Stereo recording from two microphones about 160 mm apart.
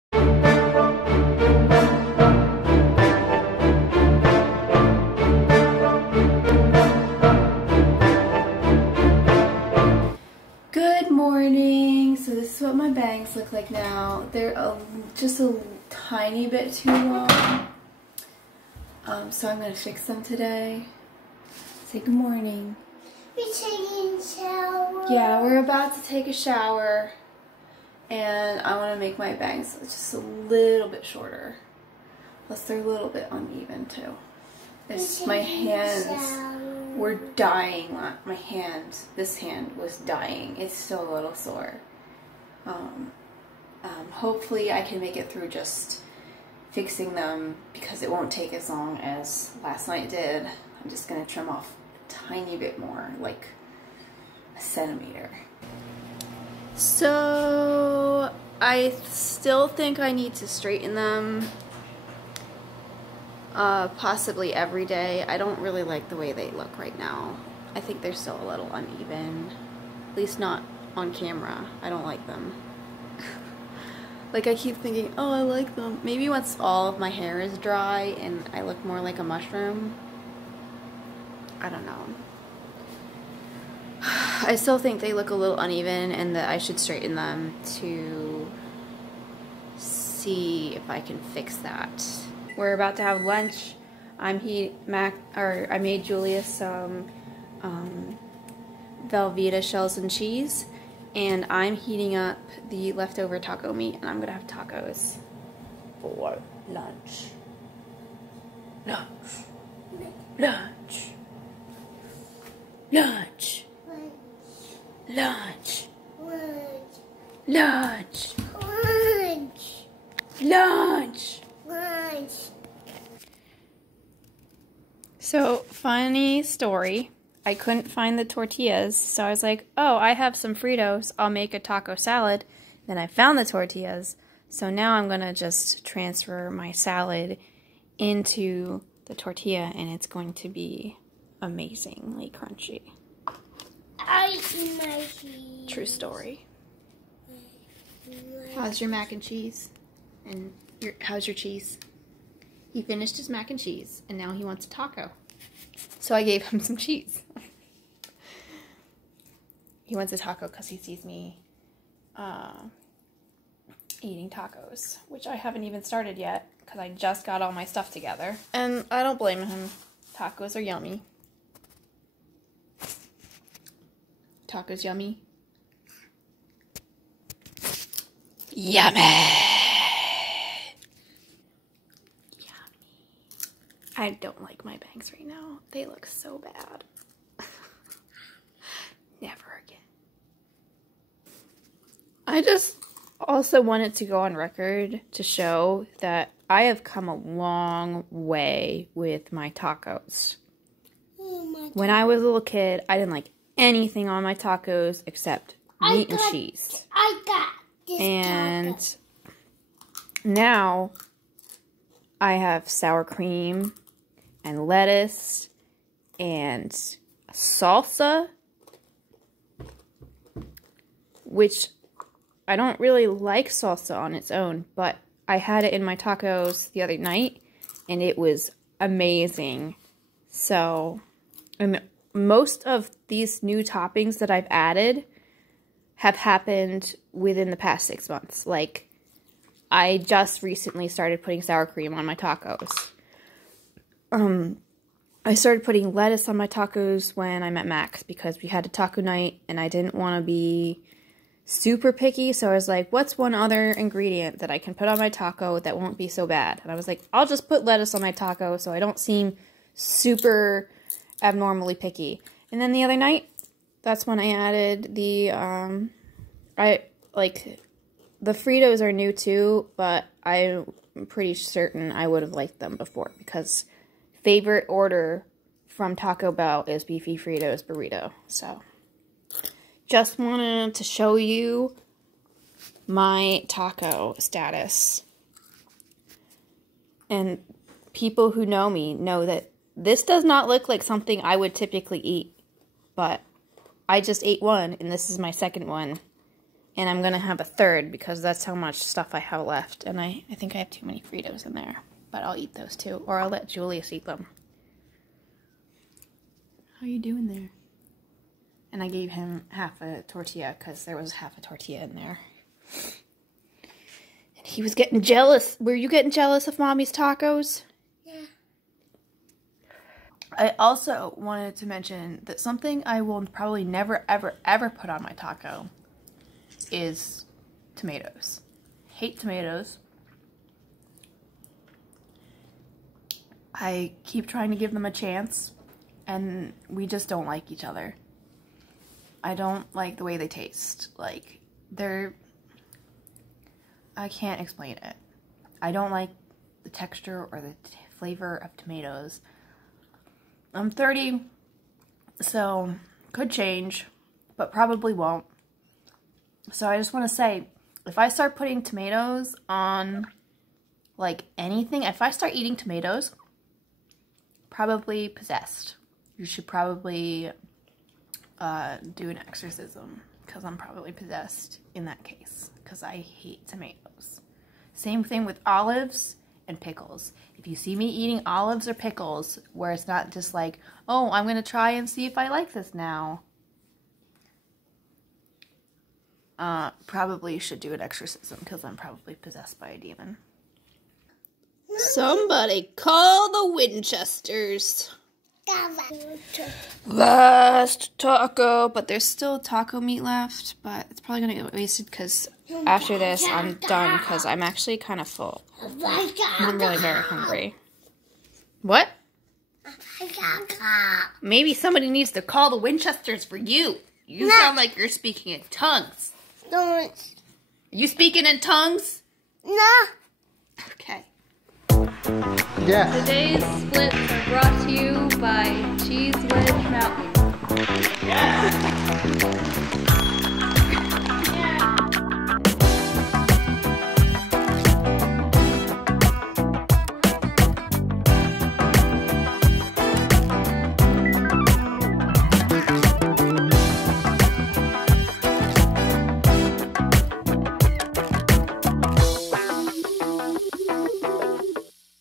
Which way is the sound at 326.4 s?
5° right (ahead or behind).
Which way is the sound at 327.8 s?
5° right (ahead or behind).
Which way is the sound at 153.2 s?
20° right (ahead or behind).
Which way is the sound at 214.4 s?
10° right (ahead or behind).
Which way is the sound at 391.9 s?
5° right (ahead or behind).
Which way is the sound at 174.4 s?
30° right (ahead or behind).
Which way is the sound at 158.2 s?
Centre (ahead or behind).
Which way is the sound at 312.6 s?
15° right (ahead or behind).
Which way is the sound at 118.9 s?
Centre (ahead or behind).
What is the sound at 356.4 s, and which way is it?
A woman's voice, 15° right (ahead or behind).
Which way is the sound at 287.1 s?
10° right (ahead or behind).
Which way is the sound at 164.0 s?
Centre (ahead or behind).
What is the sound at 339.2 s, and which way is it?
A woman's voice, 10° right (ahead or behind).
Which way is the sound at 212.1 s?
10° right (ahead or behind).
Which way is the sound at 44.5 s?
10° right (ahead or behind).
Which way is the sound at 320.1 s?
5° right (ahead or behind).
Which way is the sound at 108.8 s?
15° right (ahead or behind).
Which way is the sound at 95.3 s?
Centre (ahead or behind).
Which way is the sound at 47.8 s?
10° right (ahead or behind).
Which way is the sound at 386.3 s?
5° right (ahead or behind).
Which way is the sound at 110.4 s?
15° right (ahead or behind).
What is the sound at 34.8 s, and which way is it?
A woman's voice, 10° right (ahead or behind).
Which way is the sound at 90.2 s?
Centre (ahead or behind).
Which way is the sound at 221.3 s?
15° right (ahead or behind).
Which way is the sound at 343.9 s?
5° right (ahead or behind).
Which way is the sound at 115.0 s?
Centre (ahead or behind).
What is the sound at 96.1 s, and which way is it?
A woman's voice, 15° right (ahead or behind).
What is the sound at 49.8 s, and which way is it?
A woman's voice, 15° right (ahead or behind).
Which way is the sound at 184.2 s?
10° right (ahead or behind).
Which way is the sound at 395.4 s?
70° left (ahead or behind).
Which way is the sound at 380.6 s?
5° right (ahead or behind).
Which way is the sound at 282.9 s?
35° right (ahead or behind).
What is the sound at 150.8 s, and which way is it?
A woman's voice, centre (ahead or behind).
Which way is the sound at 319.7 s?
5° left (ahead or behind).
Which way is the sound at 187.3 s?
15° right (ahead or behind).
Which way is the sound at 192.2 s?
10° right (ahead or behind).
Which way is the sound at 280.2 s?
Centre (ahead or behind).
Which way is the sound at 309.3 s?
15° right (ahead or behind).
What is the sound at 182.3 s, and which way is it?
Whispering, 10° right (ahead or behind).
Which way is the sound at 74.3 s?
Centre (ahead or behind).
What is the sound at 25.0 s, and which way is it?
A child's voice, 30° left (ahead or behind).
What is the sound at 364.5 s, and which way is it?
Speech, 10° right (ahead or behind).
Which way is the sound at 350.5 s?
10° right (ahead or behind).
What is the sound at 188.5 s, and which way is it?
Whispering, 5° right (ahead or behind).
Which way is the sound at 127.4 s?
15° right (ahead or behind).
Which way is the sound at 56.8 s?
Centre (ahead or behind).